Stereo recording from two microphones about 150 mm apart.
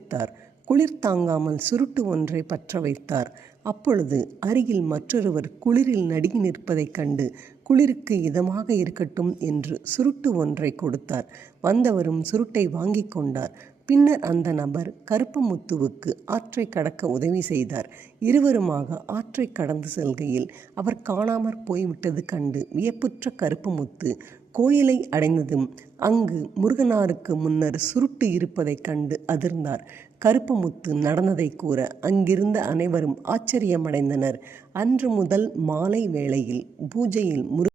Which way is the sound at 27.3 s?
Centre (ahead or behind).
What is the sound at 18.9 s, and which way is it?
A woman's voice, 15° right (ahead or behind).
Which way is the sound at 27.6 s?
10° right (ahead or behind).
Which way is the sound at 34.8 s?
5° right (ahead or behind).